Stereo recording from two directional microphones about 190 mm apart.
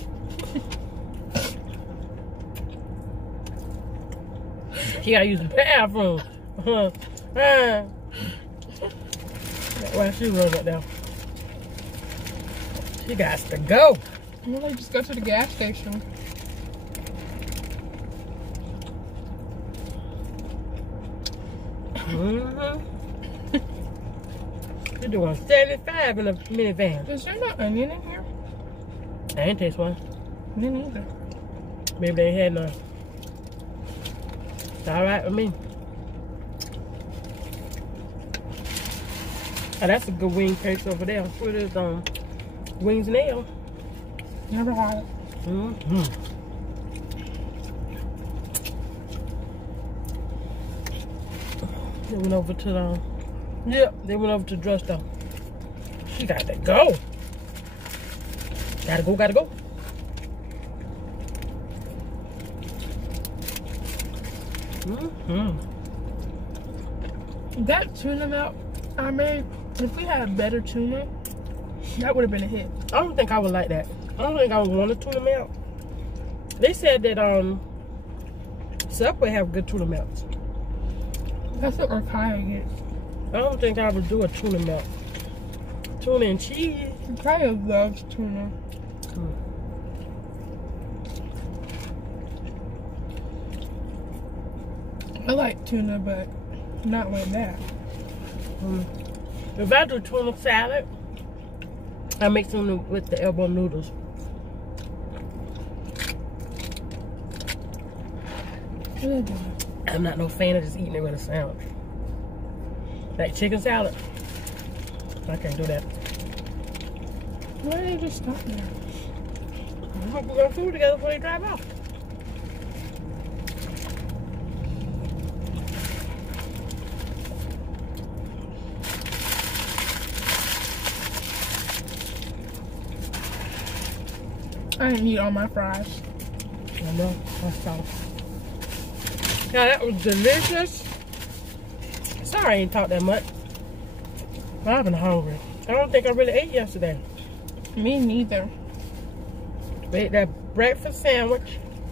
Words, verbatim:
He gotta use the bathroom. Uh, uh. Why she run right now? She got to go. Well, they just go to the gas station. Mm-hmm. You're doing seventy-five in a minivan. Is there no onion in here? I ain't taste one. Me neither. Maybe they had none. It's alright with me. Oh, that's a good wing place over there. What is um Wings Nail? Never had it. Mm-hmm. They went over to the yeah, they went over to the drugstore. She got to go. Gotta go, gotta go. Mm-hmm. That tuna melt I made, if we had better tuna, that would have been a hit. I don't think I would like that. I don't think I would want a tuna melt. They said that um Subway have good tuna melts. That's what Orkaya gets. I don't think I would do a tuna melt. Tuna and cheese. Orkaya loves tuna. Hmm. I like tuna, but not like that. Mm. If I do tuna salad, I make some with the elbow noodles. I'm not no fan of just eating it with a sandwich. Like chicken salad, I can't do that. Why did they just stop there? We're gonna food together before they drive off. I didn't eat all my fries. I know, myself. Yeah, that was delicious. Sorry I ain't talked that much. I've been hungry. I don't think I really ate yesterday. Me neither. We ate that breakfast sandwich.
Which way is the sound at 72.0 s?
20° right (ahead or behind).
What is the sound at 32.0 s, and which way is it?
Speech, 15° left (ahead or behind).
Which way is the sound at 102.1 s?
10° left (ahead or behind).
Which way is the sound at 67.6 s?
25° right (ahead or behind).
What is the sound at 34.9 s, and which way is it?
Speech, 10° left (ahead or behind).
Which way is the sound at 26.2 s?
10° left (ahead or behind).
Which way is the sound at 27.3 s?
20° right (ahead or behind).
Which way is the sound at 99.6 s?
10° left (ahead or behind).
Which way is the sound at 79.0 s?
10° left (ahead or behind).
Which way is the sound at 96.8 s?
20° right (ahead or behind).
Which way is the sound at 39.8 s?
5° left (ahead or behind).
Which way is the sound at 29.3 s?
10° left (ahead or behind).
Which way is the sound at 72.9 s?
5° left (ahead or behind).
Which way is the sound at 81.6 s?
25° right (ahead or behind).